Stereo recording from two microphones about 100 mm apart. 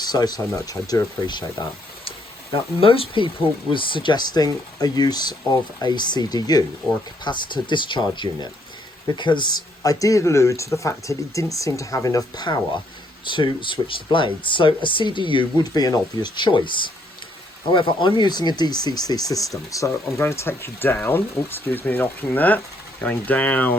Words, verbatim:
so, so much. I do appreciate that. Now, most people was suggesting a use of a C D U, or a capacitor discharge unit, because I did allude to the fact that it didn't seem to have enough power to switch the blades. So a C D U would be an obvious choice. However, I'm using a D C C system, so I'm going to take you down. Oh, excuse me, knocking that. Going down.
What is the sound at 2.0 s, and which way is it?
Speech, 65° left (ahead or behind).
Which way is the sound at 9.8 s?
35° left (ahead or behind).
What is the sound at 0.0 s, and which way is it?
Speech, 40° left (ahead or behind).